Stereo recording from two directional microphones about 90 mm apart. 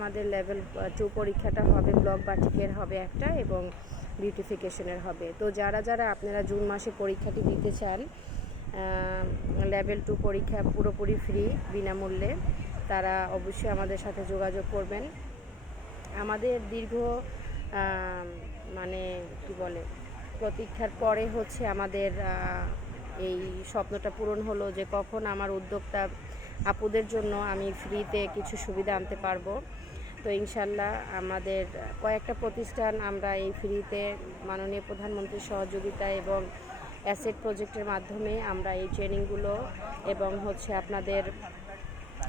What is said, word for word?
আমাদের level two পরীক্ষাটা হবে ব্লক বাটিকের হবে একটা এবং বিউটিফিকেশনের হবে। তো যারা যারা আপনারা জুন মাসে পরীক্ষাটি দিতে চান, লেভেল টু পরীক্ষা পুরোপুরি ফ্রি বিনামূল্যে, তারা অবশ্যই আমাদের সাথে যোগাযোগ করবেন। আমাদের দীর্ঘ মানে কি বলে প্রতীক্ষার পরে হচ্ছে আমাদের এই স্বপ্নটা পূরণ হলো যে কখন আমার উদ্যোক্তা আপুদের জন্য আমি ফ্রিতে কিছু সুবিধা আনতে পারবো। তো ইনশাল্লাহ আমাদের কয়েকটা প্রতিষ্ঠান আমরা এই ফ্রিতে মাননীয় প্রধানমন্ত্রীর সহযোগিতা এবং অ্যাসেট প্রজেক্টের মাধ্যমে আমরা এই ট্রেনিংগুলো এবং হচ্ছে আপনাদের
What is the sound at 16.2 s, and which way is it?
Speech, 50° right (ahead or behind).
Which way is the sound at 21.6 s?
35° right (ahead or behind).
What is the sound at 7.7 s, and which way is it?
Speech, 60° right (ahead or behind).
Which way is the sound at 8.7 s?
70° right (ahead or behind).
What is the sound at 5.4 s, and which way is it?
Speech, 30° right (ahead or behind).